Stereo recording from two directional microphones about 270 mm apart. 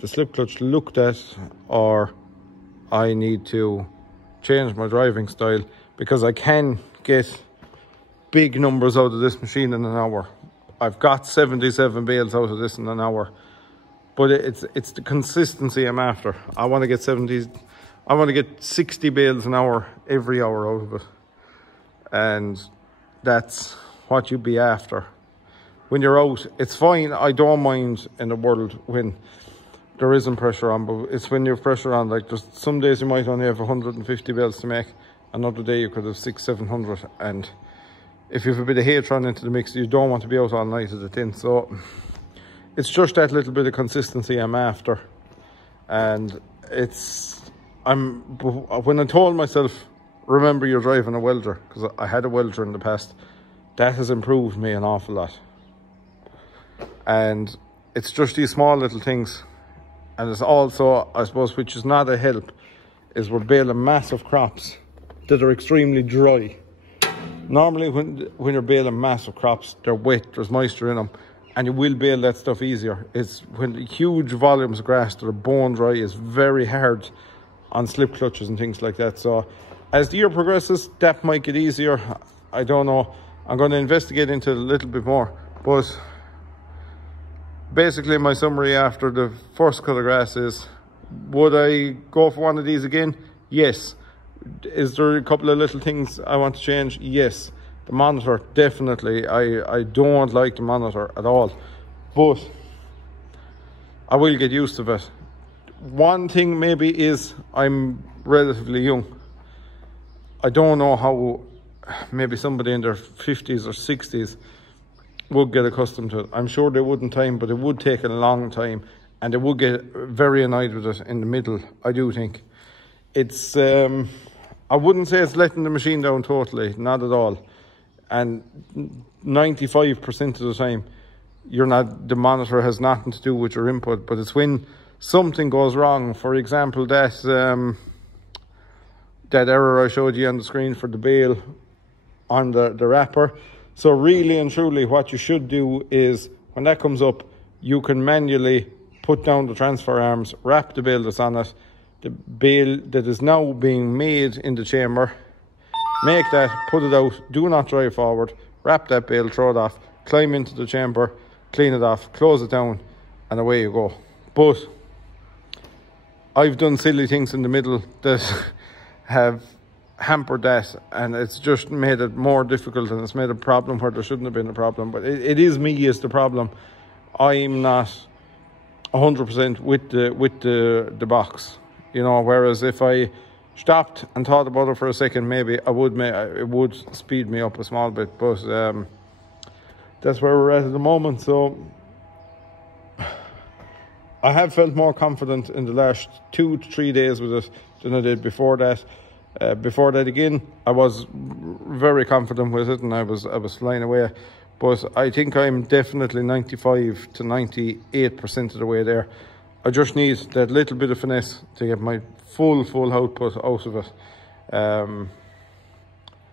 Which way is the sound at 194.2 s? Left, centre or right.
Left.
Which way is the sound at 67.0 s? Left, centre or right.
Left.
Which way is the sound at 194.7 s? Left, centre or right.
Left.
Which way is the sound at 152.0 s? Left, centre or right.
Left.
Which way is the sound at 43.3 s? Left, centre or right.
Left.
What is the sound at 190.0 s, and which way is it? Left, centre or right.
A man's voice, left.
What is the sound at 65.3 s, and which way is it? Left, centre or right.
Speech, left.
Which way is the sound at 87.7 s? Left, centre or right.
Centre.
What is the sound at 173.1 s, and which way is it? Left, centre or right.
A man's voice, centre.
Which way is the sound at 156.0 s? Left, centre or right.
Centre.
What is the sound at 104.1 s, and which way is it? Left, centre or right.
Speech, centre.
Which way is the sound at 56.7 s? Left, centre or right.
Centre.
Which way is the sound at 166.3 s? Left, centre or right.
Centre.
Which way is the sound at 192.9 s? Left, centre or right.
Left.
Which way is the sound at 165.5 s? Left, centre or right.
Centre.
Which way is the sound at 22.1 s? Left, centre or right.
Centre.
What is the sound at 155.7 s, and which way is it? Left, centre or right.
Doorbell, centre.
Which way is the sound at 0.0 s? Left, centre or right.
Left.